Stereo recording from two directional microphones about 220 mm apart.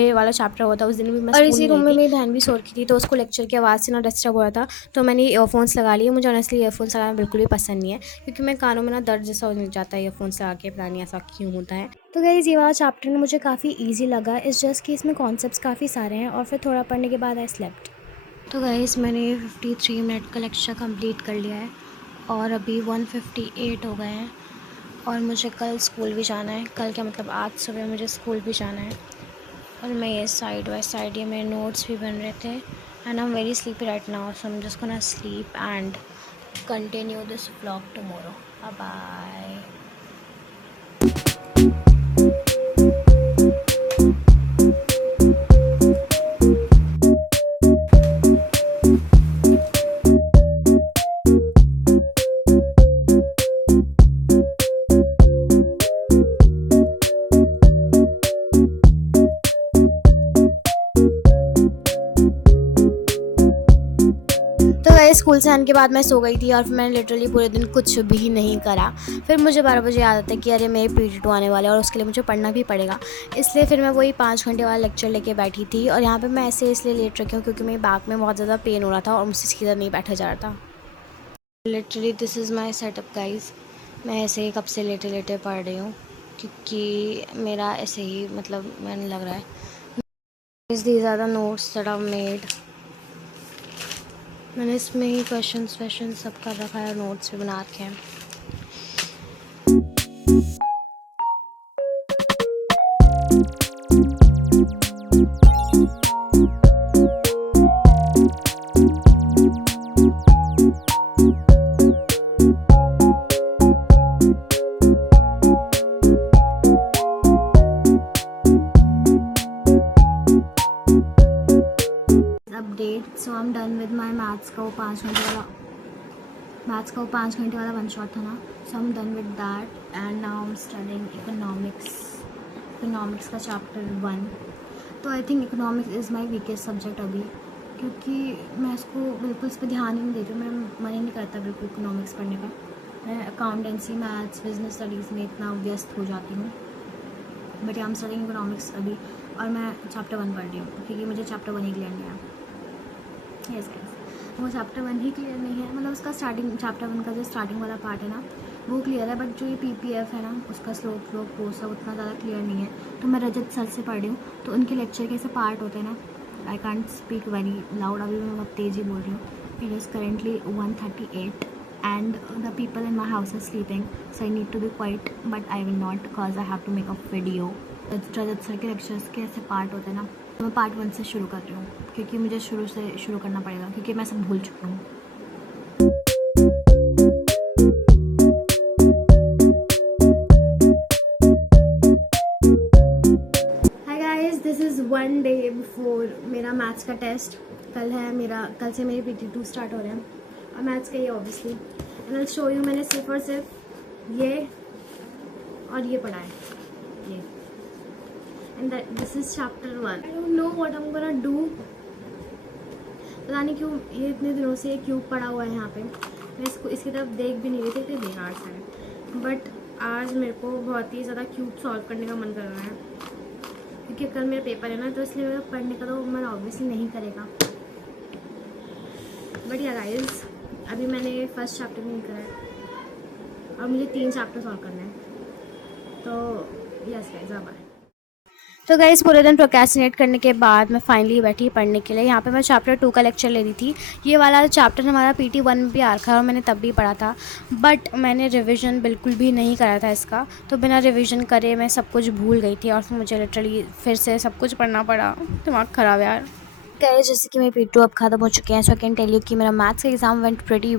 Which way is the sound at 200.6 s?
Centre (ahead or behind).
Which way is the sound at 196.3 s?
Centre (ahead or behind).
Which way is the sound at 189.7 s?
Centre (ahead or behind).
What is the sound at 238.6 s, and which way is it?
A woman's voice, 50° left (ahead or behind).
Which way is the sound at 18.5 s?
5° right (ahead or behind).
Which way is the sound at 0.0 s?
50° left (ahead or behind).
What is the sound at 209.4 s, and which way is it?
A woman's voice, 5° right (ahead or behind).